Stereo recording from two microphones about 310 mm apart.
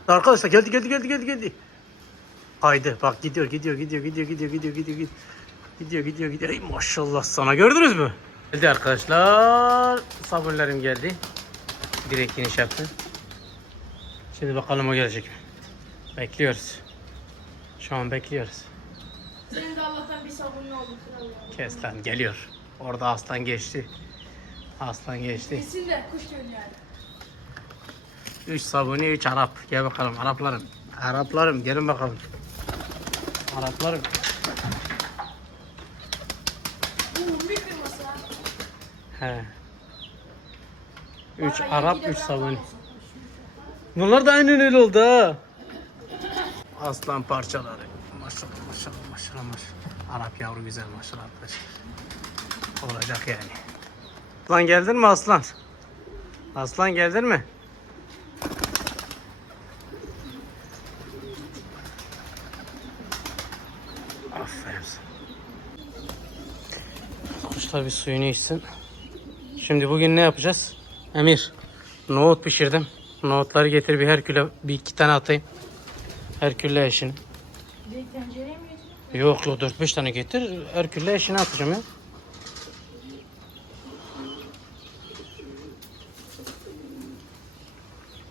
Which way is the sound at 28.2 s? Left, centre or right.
Left.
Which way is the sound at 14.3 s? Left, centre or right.
Centre.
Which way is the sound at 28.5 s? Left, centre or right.
Centre.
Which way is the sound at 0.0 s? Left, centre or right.
Centre.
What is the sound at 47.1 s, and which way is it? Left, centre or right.
A man's voice, centre.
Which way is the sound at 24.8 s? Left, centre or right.
Centre.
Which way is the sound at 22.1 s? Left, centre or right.
Centre.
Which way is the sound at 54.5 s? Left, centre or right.
Centre.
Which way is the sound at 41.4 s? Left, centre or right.
Centre.